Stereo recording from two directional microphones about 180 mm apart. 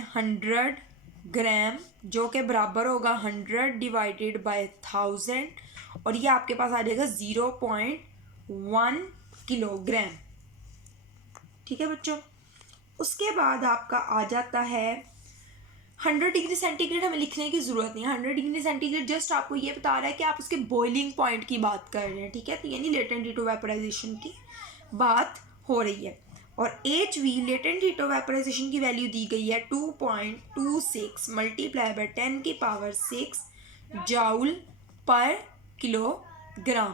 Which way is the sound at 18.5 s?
45° right (ahead or behind).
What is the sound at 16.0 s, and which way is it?
A woman's voice, 40° right (ahead or behind).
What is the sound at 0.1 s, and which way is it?
A woman's voice, 40° right (ahead or behind).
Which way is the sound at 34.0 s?
40° right (ahead or behind).